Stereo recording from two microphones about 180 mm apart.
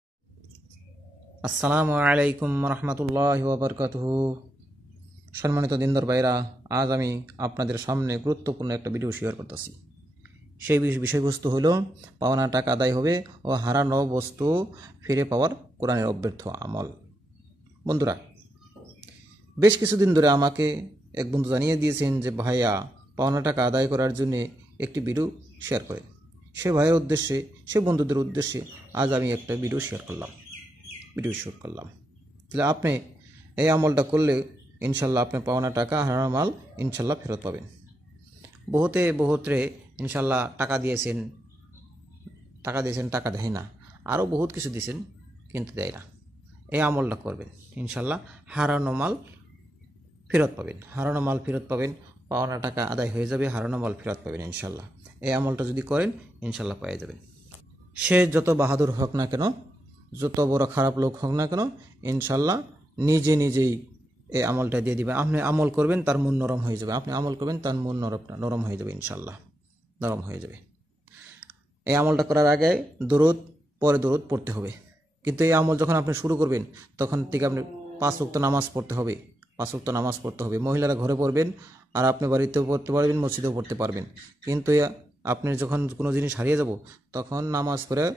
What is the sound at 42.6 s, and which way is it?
A man's voice, 10° right (ahead or behind).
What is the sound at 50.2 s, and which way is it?
Speech, 10° right (ahead or behind).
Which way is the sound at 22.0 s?
10° right (ahead or behind).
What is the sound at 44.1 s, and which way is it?
Speech, 15° right (ahead or behind).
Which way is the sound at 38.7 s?
10° right (ahead or behind).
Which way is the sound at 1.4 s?
5° right (ahead or behind).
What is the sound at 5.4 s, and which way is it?
Speech, 15° right (ahead or behind).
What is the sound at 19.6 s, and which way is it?
Speech, 15° right (ahead or behind).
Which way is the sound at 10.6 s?
10° right (ahead or behind).